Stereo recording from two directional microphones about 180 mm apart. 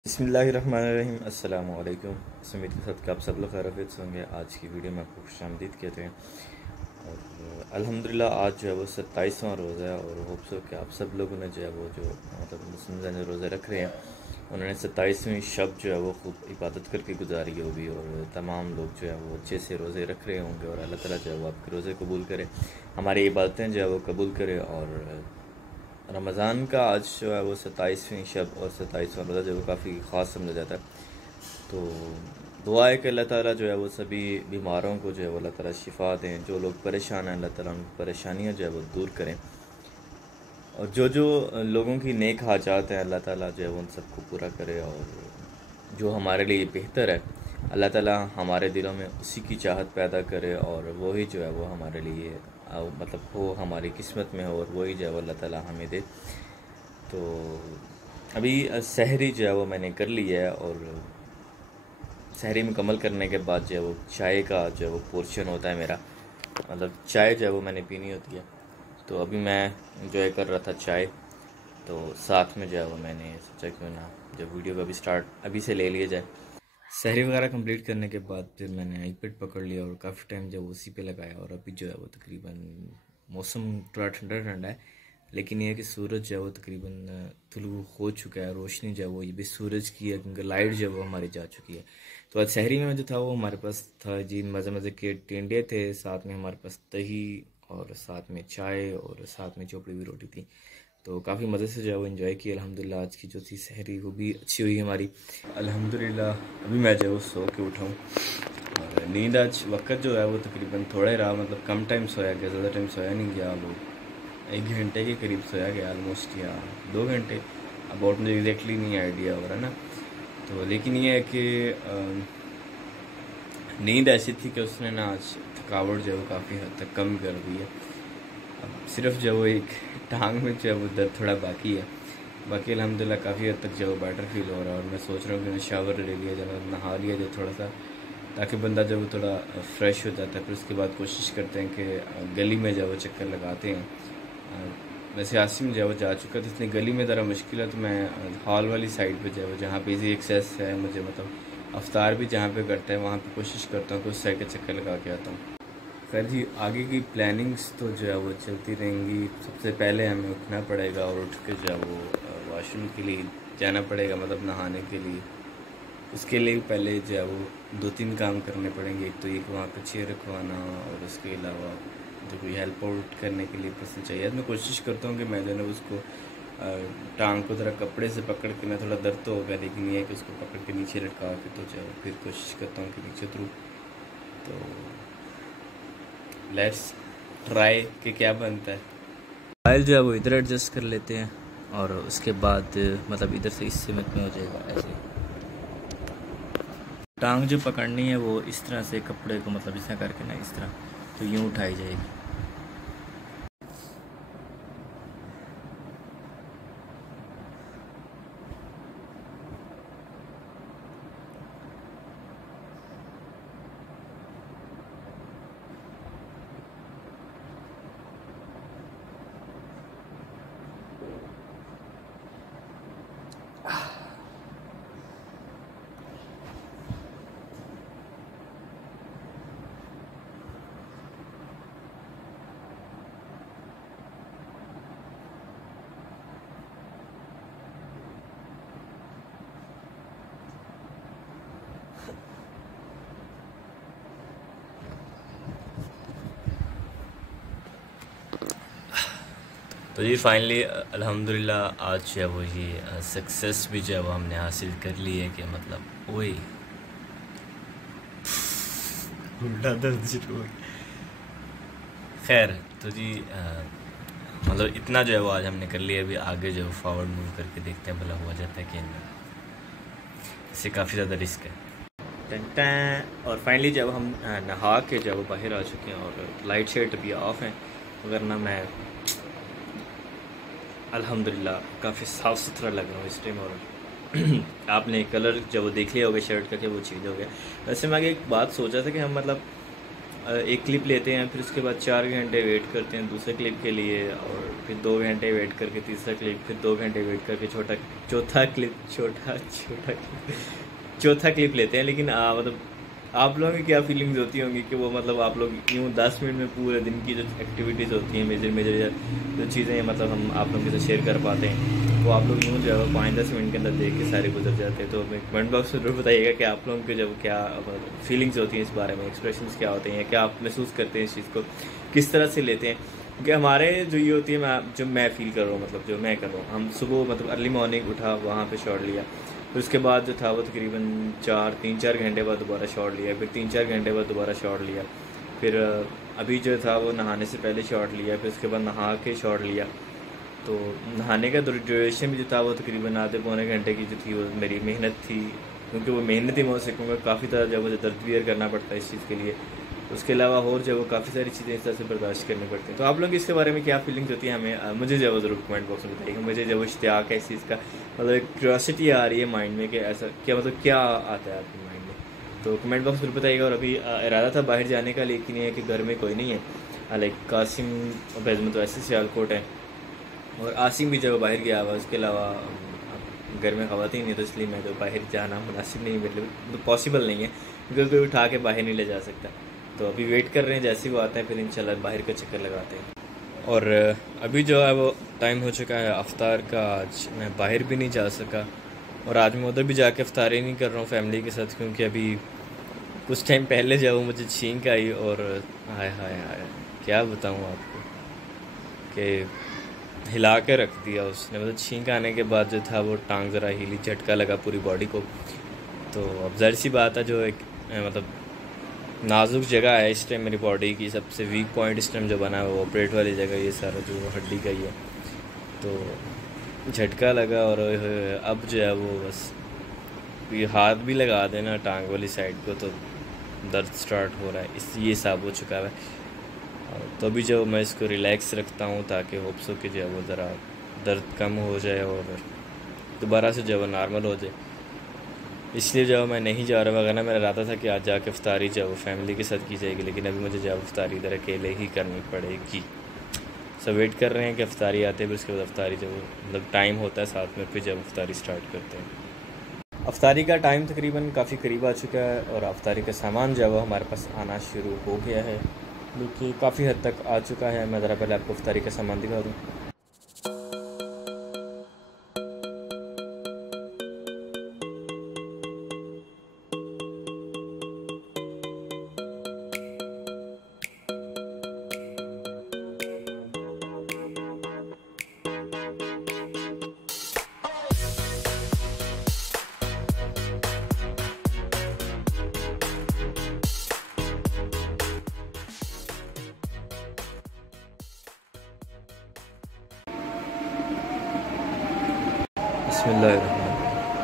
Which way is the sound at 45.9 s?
15° right (ahead or behind).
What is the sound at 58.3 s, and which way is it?
Speech, 15° right (ahead or behind).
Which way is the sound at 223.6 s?
20° right (ahead or behind).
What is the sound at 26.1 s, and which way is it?
Speech, 10° right (ahead or behind).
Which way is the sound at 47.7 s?
10° right (ahead or behind).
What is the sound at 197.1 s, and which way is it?
Speech, 5° right (ahead or behind).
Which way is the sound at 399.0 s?
Centre (ahead or behind).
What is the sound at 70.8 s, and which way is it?
Speech, 10° right (ahead or behind).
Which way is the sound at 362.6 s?
15° right (ahead or behind).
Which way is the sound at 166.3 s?
10° right (ahead or behind).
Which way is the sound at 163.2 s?
10° right (ahead or behind).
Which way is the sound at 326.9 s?
15° right (ahead or behind).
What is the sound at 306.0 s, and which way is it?
A man's voice, 15° right (ahead or behind).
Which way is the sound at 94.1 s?
15° right (ahead or behind).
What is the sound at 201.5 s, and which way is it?
Speech, 15° right (ahead or behind).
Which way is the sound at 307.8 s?
15° right (ahead or behind).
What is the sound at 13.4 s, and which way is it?
Speech, 15° right (ahead or behind).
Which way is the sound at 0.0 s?
15° right (ahead or behind).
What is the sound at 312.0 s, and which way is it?
A man's voice, 20° right (ahead or behind).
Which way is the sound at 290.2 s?
15° right (ahead or behind).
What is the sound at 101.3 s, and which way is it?
Speech, 15° right (ahead or behind).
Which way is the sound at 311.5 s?
Centre (ahead or behind).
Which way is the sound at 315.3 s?
15° right (ahead or behind).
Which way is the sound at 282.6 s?
15° right (ahead or behind).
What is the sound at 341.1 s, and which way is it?
Speech, 15° right (ahead or behind).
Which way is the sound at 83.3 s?
15° right (ahead or behind).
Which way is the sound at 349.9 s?
15° right (ahead or behind).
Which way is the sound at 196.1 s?
Centre (ahead or behind).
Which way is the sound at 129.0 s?
10° right (ahead or behind).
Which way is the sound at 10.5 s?
15° right (ahead or behind).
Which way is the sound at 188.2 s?
15° right (ahead or behind).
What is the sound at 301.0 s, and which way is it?
Speech, 15° right (ahead or behind).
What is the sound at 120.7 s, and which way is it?
Speech, 10° right (ahead or behind).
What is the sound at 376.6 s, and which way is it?
Speech, 15° right (ahead or behind).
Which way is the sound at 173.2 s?
15° right (ahead or behind).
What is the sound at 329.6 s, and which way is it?
Speech, 15° right (ahead or behind).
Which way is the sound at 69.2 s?
10° right (ahead or behind).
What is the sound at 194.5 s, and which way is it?
Speech, centre (ahead or behind).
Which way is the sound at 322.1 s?
15° right (ahead or behind).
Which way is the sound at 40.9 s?
15° right (ahead or behind).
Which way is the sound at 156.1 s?
10° right (ahead or behind).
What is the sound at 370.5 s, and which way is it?
A man's voice, 15° right (ahead or behind).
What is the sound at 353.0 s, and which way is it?
A man's voice, 15° right (ahead or behind).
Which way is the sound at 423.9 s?
5° right (ahead or behind).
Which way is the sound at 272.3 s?
10° right (ahead or behind).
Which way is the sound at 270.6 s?
5° left (ahead or behind).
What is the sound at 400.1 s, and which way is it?
Speech, centre (ahead or behind).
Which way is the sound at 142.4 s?
15° right (ahead or behind).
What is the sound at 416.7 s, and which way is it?
Speech, centre (ahead or behind).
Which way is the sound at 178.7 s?
15° right (ahead or behind).